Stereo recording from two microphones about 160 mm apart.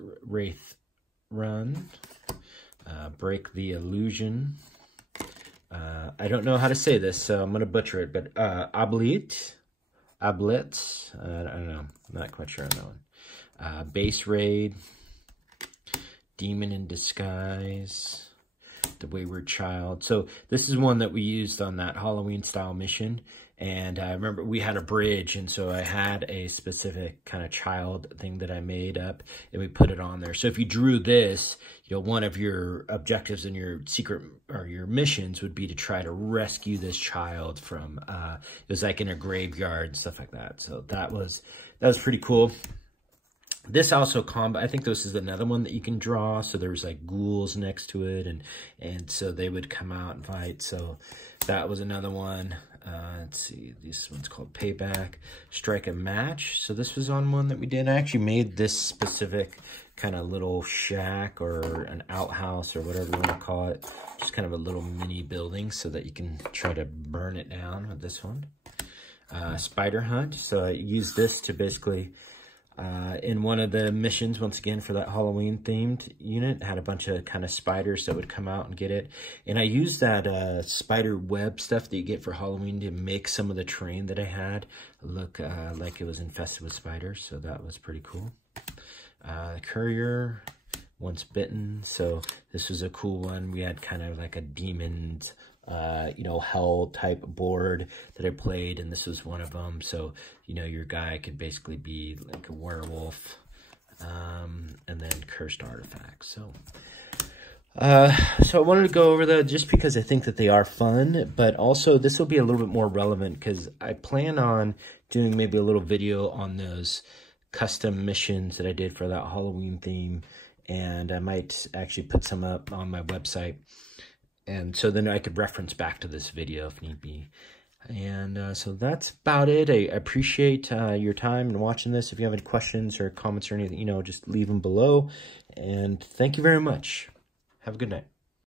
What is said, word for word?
Wraith Run, uh, Break the Illusion. Uh, I don't know how to say this, so I'm going to butcher it, but uh, Oblit, Oblit, uh, I don't know, I'm not quite sure on that one. Uh, Base Raid, Demon in Disguise, The Wayward Child. So this is one that we used on that Halloween style mission. And I remember we had a bridge, and so I had a specific kind of child thing that I made up, and we put it on there. So if you drew this, you know, one of your objectives in your secret or your missions would be to try to rescue this child from, uh, it was like in a graveyard and stuff like that. So that was, that was pretty cool. This also combat, I think this is another one that you can draw. So there was like ghouls next to it, and, and so they would come out and fight. So that was another one. Uh, let's see, this one's called Payback, Strike a Match. So this was on one that we did. I actually made this specific kind of little shack or an outhouse or whatever you want to call it. Just kind of a little mini building so that you can try to burn it down with this one. Uh, Spider Hunt. So I used this to basically, uh, in one of the missions, once again, for that Halloween themed unit, had a bunch of kind of spiders that would come out and get it. And I used that uh, spider web stuff that you get for Halloween to make some of the terrain that I had look uh, like it was infested with spiders. So that was pretty cool. Uh, Courier, Once Bitten. So this was a cool one. We had kind of like a demon's uh, you know, hell type board that I played, and this was one of them. So, you know, your guy could basically be like a werewolf, um, and then cursed artifacts. So, uh, so I wanted to go over that just because I think that they are fun, but also this will be a little bit more relevant because I plan on doing maybe a little video on those custom missions that I did for that Halloween theme, and I might actually put some up on my website. And so then I could reference back to this video if need be. And uh, so that's about it. I appreciate uh, your time and watching this. If you have any questions or comments or anything, you know, just leave them below. And thank you very much. Have a good night.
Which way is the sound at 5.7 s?
15° right (ahead or behind).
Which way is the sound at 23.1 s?
10° right (ahead or behind).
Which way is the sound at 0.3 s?
10° right (ahead or behind).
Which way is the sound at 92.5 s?
10° right (ahead or behind).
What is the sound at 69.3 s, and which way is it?
Speech, 10° right (ahead or behind).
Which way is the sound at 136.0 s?
25° right (ahead or behind).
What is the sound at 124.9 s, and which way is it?
Speech, 10° right (ahead or behind).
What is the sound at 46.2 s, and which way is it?
Speech, 10° right (ahead or behind).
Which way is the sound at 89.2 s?
10° right (ahead or behind).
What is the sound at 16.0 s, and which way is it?
Speech, 10° right (ahead or behind).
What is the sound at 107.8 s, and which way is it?
Speech, 10° right (ahead or behind).